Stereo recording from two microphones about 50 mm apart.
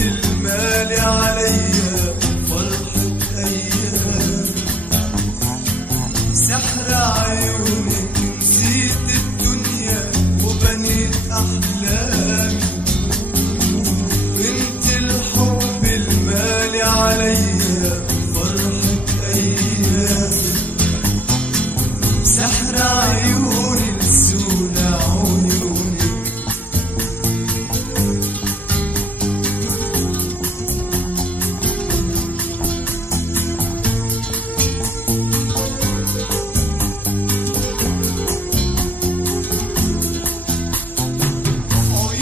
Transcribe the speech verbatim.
المالي عليا فرحة أيام، سحر عيونك نسيت الدنيا وبنيت أحلامي، وانت الحب المالي عليا فرحة أيام، سحر عيوني لسون عيونك،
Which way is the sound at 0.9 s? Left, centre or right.
Left.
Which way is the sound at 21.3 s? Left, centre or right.
Left.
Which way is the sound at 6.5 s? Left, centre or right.
Left.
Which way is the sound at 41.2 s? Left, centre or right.
Left.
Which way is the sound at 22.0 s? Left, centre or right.
Left.